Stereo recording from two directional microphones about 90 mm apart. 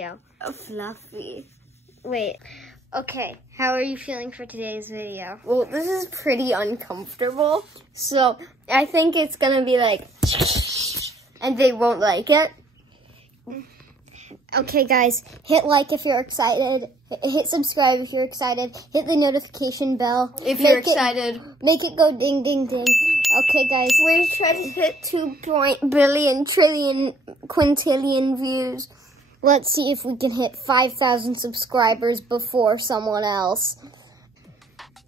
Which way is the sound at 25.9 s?
30° right (ahead or behind).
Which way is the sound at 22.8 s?
Centre (ahead or behind).